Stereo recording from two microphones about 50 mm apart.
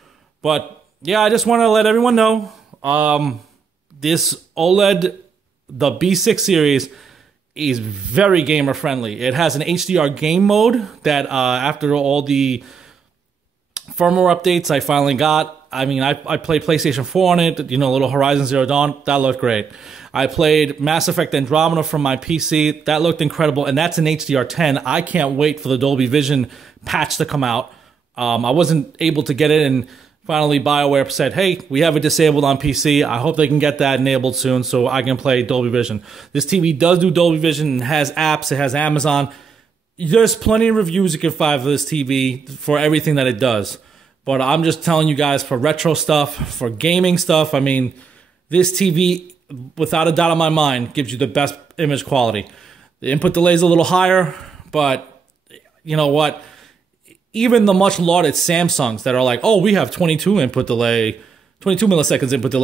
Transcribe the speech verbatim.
But yeah, I just want to let everyone know, um, this OLED, the B six series, is very gamer friendly. It has an H D R game mode that uh, after all the firmware updates I finally got, I mean, I, I played PlayStation four on it, you know, a little Horizon Zero Dawn, that looked great. I played Mass Effect Andromeda from my P C, that looked incredible, and that's an H D R ten. I can't wait for the Dolby Vision patch to come out. Um, I wasn't able to get it, and finally BioWare said, hey, we have it disabled on P C. I hope they can get that enabled soon so I can play Dolby Vision. This T V does do Dolby Vision and has apps, it has Amazon. There's plenty of reviews you can find for this T V for everything that it does. But I'm just telling you guys, for retro stuff, for gaming stuff, I mean, this T V, without a doubt in my mind, gives you the best image quality. The input delay is a little higher, but you know what? Even the much lauded Samsungs that are like, oh, we have twenty-two input delay, twenty-two milliseconds input delay.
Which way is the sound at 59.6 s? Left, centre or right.
Centre.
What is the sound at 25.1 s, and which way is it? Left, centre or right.
Speech, right.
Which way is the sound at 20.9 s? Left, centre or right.
Centre.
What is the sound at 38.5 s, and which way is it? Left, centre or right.
Speech, centre.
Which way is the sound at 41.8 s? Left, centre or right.
Centre.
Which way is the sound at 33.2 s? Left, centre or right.
Right.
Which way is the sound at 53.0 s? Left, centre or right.
Left.